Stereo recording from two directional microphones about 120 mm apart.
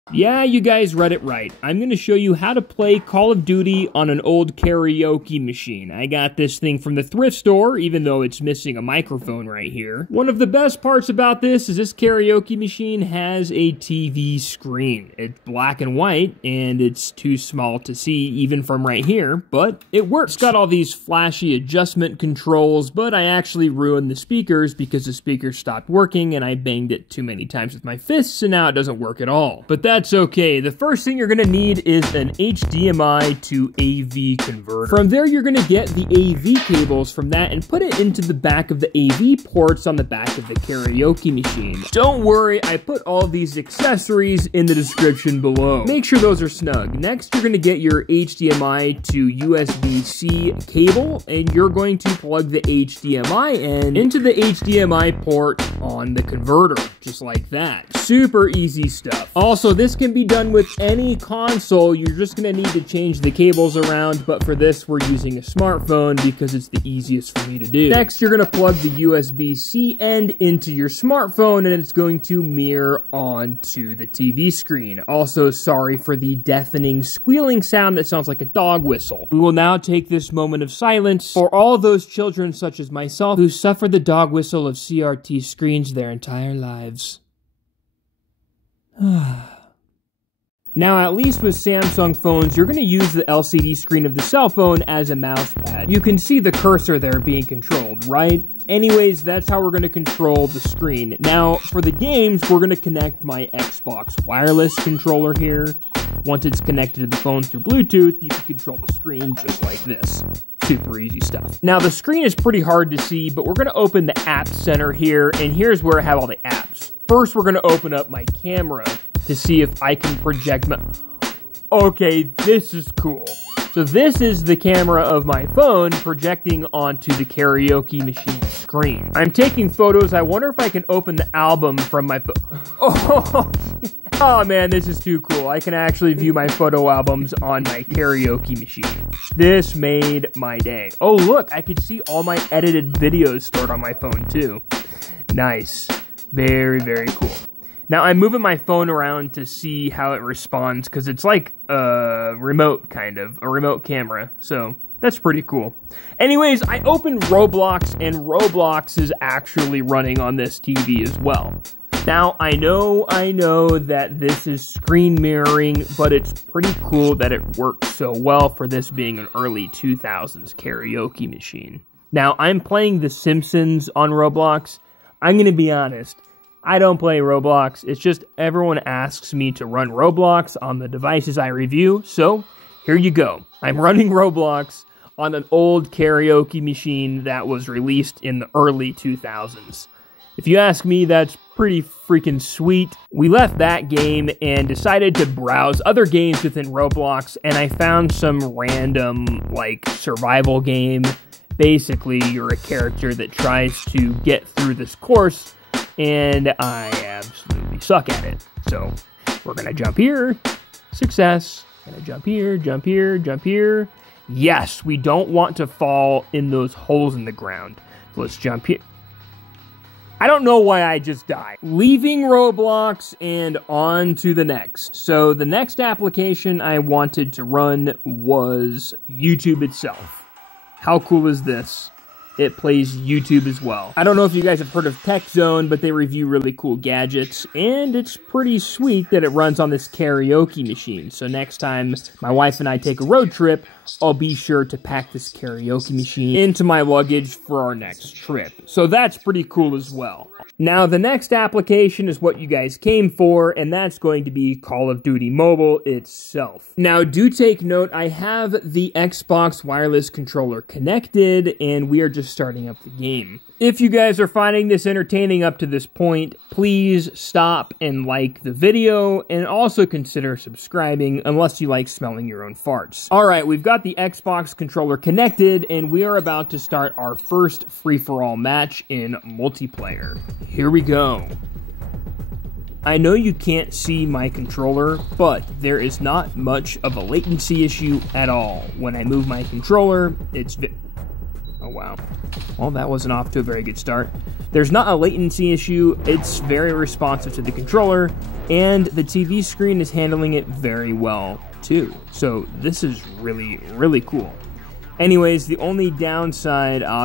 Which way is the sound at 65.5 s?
Centre (ahead or behind).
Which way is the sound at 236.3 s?
30° left (ahead or behind).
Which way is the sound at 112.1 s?
Centre (ahead or behind).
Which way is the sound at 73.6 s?
30° left (ahead or behind).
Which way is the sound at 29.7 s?
55° left (ahead or behind).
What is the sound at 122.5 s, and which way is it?
Speech, 10° right (ahead or behind).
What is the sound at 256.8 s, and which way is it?
Speech, 40° left (ahead or behind).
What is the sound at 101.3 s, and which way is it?
Speech, 30° left (ahead or behind).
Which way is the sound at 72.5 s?
35° left (ahead or behind).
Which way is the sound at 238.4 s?
25° left (ahead or behind).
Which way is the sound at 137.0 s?
Centre (ahead or behind).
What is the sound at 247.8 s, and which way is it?
Speech, 60° left (ahead or behind).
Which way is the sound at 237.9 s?
35° left (ahead or behind).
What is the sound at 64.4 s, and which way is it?
Speech, 35° left (ahead or behind).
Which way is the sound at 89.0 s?
55° left (ahead or behind).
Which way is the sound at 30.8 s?
30° left (ahead or behind).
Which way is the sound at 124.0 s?
15° right (ahead or behind).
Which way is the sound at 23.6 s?
40° left (ahead or behind).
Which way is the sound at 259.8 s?
35° left (ahead or behind).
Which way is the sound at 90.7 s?
45° left (ahead or behind).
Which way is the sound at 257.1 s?
30° left (ahead or behind).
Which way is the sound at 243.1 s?
25° left (ahead or behind).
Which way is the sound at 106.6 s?
30° left (ahead or behind).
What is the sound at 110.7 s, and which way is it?
Speech, 30° left (ahead or behind).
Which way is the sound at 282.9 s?
25° left (ahead or behind).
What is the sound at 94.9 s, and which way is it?
Speech, 25° left (ahead or behind).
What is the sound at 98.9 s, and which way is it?
Speech, 30° left (ahead or behind).